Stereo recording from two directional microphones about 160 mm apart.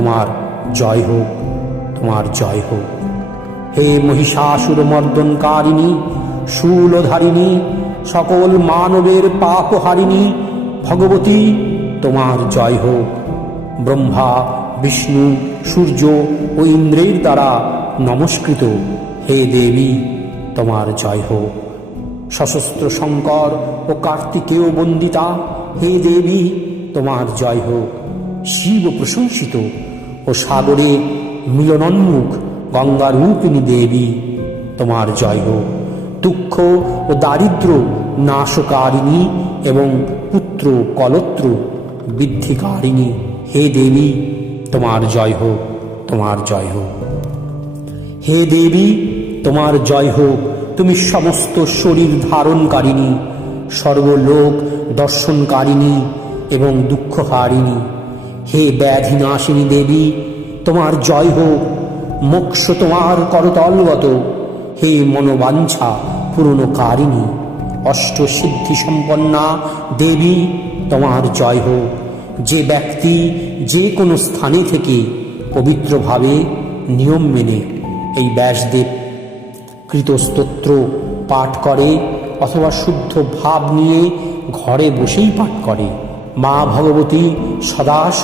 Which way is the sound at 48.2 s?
20° right (ahead or behind).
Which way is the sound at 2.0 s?
15° right (ahead or behind).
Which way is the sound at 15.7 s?
15° right (ahead or behind).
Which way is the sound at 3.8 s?
20° right (ahead or behind).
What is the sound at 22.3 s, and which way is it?
A man's voice, 20° right (ahead or behind).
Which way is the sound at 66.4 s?
20° right (ahead or behind).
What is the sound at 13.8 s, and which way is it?
A man's voice, 15° right (ahead or behind).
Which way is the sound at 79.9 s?
20° right (ahead or behind).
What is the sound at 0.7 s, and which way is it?
Speech, 20° right (ahead or behind).